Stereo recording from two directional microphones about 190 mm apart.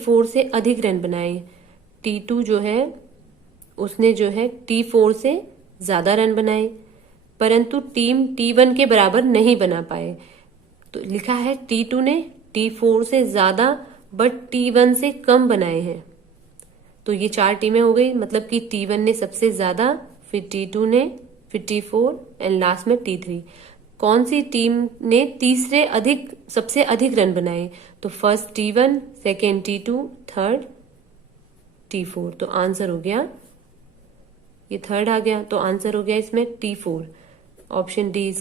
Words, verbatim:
Four से अधिक run बनाए। टी टू जो है उसने जो है टी फोर से ज्यादा रन बनाए, परंतु टीम टी वन के बराबर नहीं बना पाए। तो लिखा है टी टू ने टी फोर से ज्यादा बट टी वन से कम बनाए हैं। तो ये चार टीमें हो गई, मतलब कि टी वन ने सबसे ज्यादा, फिर टी टू ने, फिर टी फोर एंड लास्ट में टी थ्री। कौन सी टीम ने तीसरे अधिक सबसे अधिक रन बनाए? तो first T one, second T to, third T four. तो आंसर हो गया, ये थर्ड आ गया, तो आंसर हो गया इसमें टी फोर। Option D.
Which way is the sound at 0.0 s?
35° right (ahead or behind).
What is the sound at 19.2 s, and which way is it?
A woman's voice, 35° right (ahead or behind).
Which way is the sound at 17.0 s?
35° right (ahead or behind).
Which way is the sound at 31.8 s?
35° right (ahead or behind).